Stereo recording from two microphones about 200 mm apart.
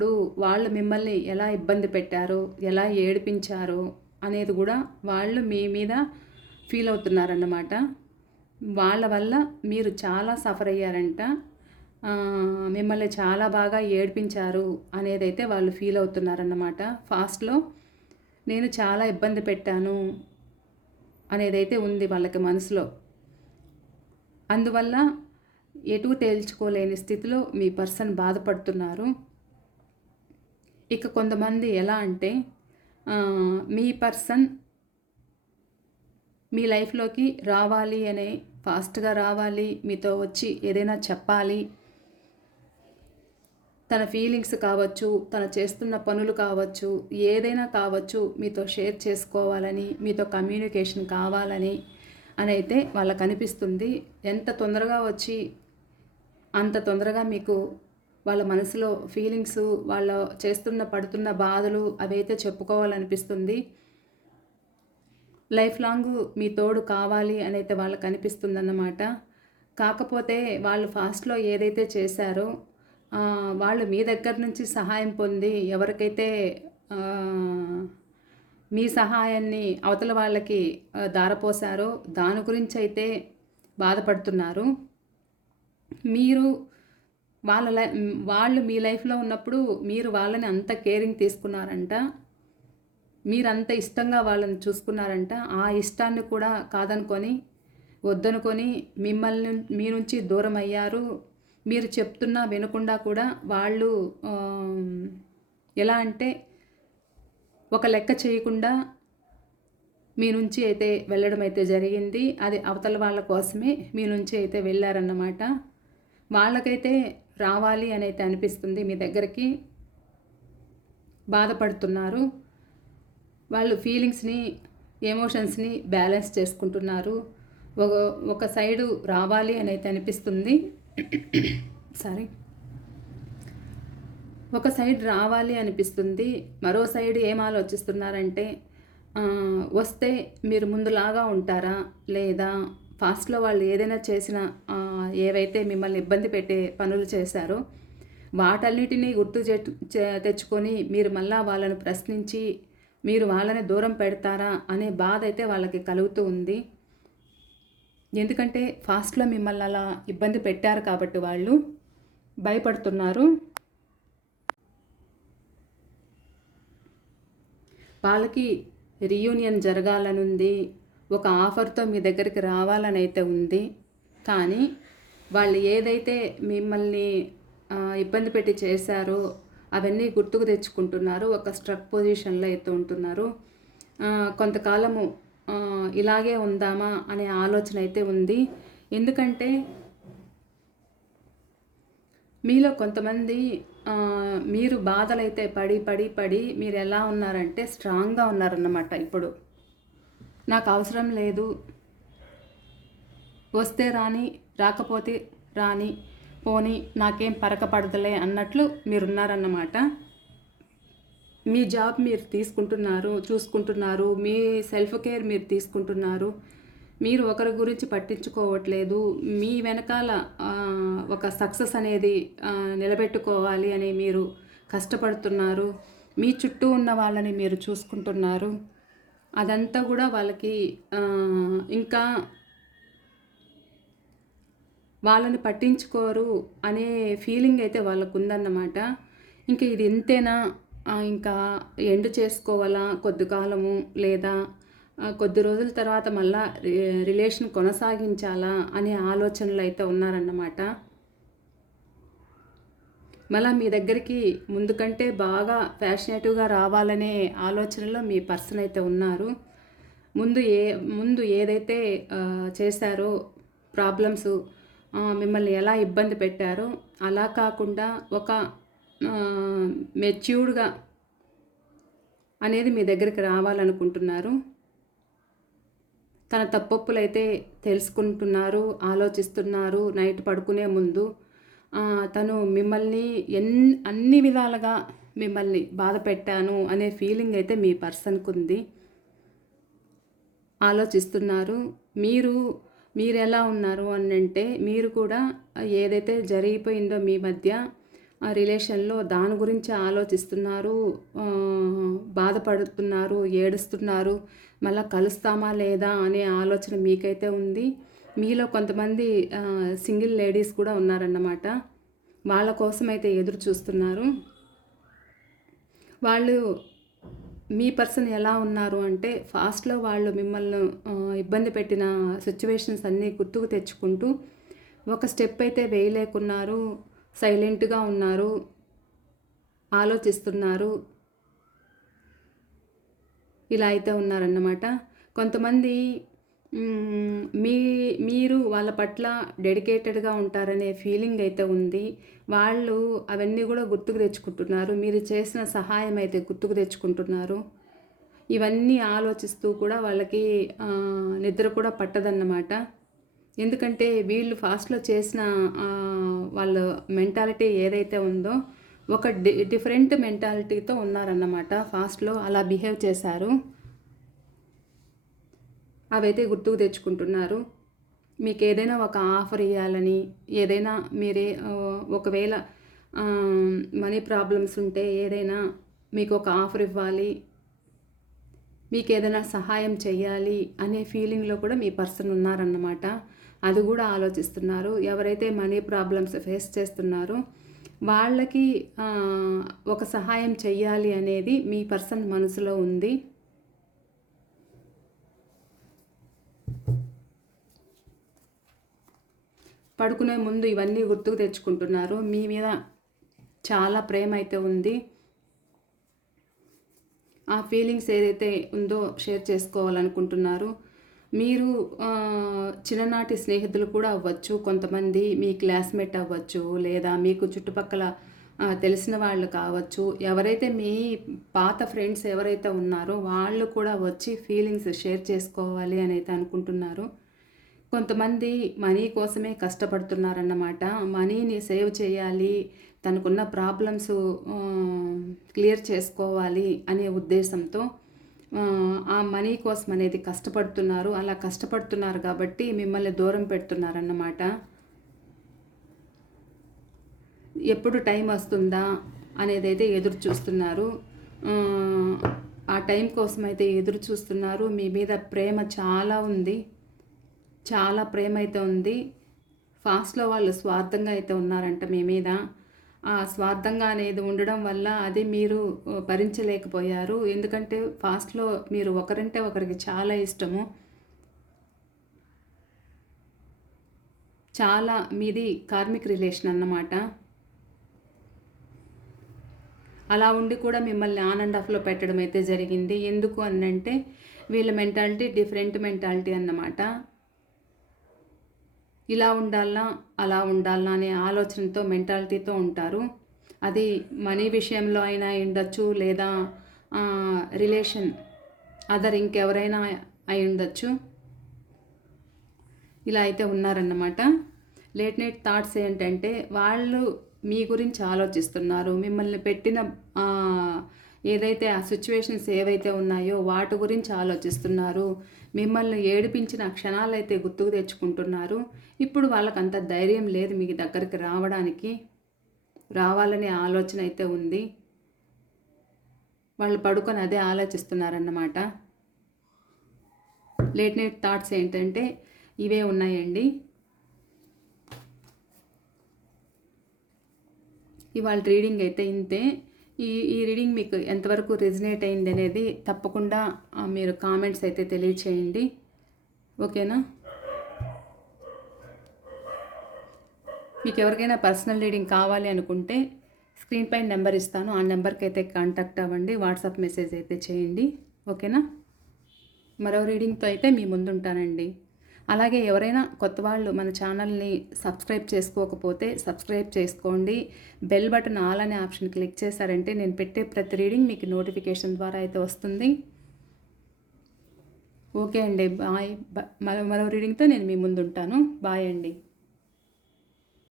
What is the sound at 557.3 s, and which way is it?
Speech, 50° right (ahead or behind).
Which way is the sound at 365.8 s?
50° right (ahead or behind).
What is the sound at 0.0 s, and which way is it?
Speech, 50° right (ahead or behind).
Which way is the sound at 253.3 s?
50° right (ahead or behind).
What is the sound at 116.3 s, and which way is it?
A woman's voice, 45° right (ahead or behind).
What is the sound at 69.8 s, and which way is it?
A woman's voice, 50° right (ahead or behind).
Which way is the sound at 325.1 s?
45° right (ahead or behind).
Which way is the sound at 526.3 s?
45° right (ahead or behind).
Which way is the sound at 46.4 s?
50° right (ahead or behind).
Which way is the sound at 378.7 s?
45° right (ahead or behind).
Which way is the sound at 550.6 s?
45° right (ahead or behind).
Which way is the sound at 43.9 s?
50° right (ahead or behind).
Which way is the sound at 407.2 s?
45° right (ahead or behind).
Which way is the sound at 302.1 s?
45° right (ahead or behind).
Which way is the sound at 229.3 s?
45° right (ahead or behind).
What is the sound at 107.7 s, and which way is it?
Speech, 45° right (ahead or behind).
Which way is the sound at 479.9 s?
45° right (ahead or behind).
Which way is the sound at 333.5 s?
45° right (ahead or behind).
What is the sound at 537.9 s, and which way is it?
A woman's voice, 50° right (ahead or behind).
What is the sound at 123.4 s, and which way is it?
A woman's voice, 50° right (ahead or behind).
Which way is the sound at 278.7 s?
50° right (ahead or behind).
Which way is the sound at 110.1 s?
50° right (ahead or behind).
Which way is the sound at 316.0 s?
45° right (ahead or behind).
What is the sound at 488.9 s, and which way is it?
Speech, 45° right (ahead or behind).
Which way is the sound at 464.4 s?
45° right (ahead or behind).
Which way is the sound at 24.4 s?
50° right (ahead or behind).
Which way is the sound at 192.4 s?
50° right (ahead or behind).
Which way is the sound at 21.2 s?
50° right (ahead or behind).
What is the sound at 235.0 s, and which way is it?
Speech, 50° right (ahead or behind).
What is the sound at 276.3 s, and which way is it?
Speech, 45° right (ahead or behind).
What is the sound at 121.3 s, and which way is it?
A woman's voice, 50° right (ahead or behind).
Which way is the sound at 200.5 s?
40° right (ahead or behind).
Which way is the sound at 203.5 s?
40° right (ahead or behind).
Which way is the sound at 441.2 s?
45° right (ahead or behind).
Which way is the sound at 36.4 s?
50° right (ahead or behind).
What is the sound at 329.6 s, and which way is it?
Speech, 45° right (ahead or behind).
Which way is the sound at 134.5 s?
50° right (ahead or behind).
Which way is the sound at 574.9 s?
50° right (ahead or behind).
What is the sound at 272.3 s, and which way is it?
Speech, 45° right (ahead or behind).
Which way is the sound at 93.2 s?
50° right (ahead or behind).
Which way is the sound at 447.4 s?
45° right (ahead or behind).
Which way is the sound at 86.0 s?
50° right (ahead or behind).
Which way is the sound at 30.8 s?
50° right (ahead or behind).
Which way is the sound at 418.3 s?
40° right (ahead or behind).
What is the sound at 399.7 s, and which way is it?
Speech, 50° right (ahead or behind).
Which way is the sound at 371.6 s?
45° right (ahead or behind).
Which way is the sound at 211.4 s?
50° right (ahead or behind).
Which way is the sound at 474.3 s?
45° right (ahead or behind).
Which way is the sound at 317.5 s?
45° right (ahead or behind).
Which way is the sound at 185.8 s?
50° right (ahead or behind).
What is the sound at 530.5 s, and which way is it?
Speech, 45° right (ahead or behind).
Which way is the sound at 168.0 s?
55° right (ahead or behind).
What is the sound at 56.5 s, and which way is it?
Speech, 50° right (ahead or behind).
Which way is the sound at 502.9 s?
45° right (ahead or behind).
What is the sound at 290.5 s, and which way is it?
Speech, 45° right (ahead or behind).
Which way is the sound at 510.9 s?
45° right (ahead or behind).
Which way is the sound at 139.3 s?
50° right (ahead or behind).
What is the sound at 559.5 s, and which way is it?
A woman's voice, 45° right (ahead or behind).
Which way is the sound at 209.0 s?
40° right (ahead or behind).